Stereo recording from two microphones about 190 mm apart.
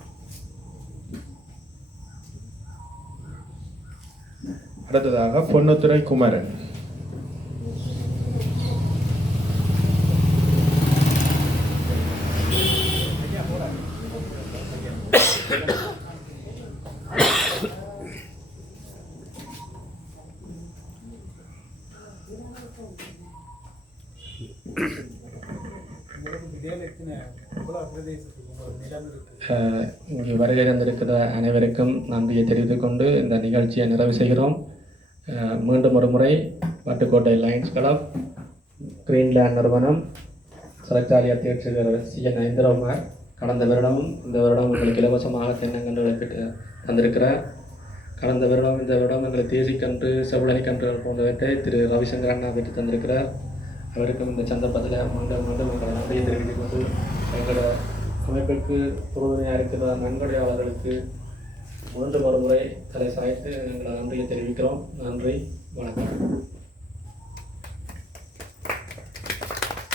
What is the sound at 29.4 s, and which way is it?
A man's voice, 30° right (ahead or behind).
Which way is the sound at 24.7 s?
Centre (ahead or behind).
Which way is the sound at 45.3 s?
30° left (ahead or behind).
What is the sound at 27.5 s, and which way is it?
Cricket, 30° right (ahead or behind).